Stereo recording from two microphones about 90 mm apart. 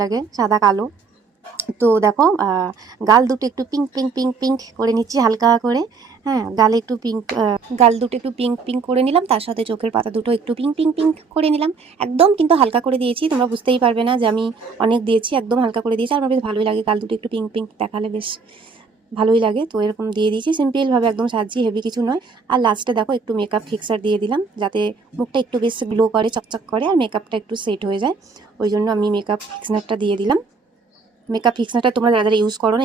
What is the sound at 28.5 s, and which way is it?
A woman's voice, 45° right (ahead or behind).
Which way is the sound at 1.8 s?
30° right (ahead or behind).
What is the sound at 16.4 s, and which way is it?
A woman's voice, 75° right (ahead or behind).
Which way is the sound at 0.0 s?
40° right (ahead or behind).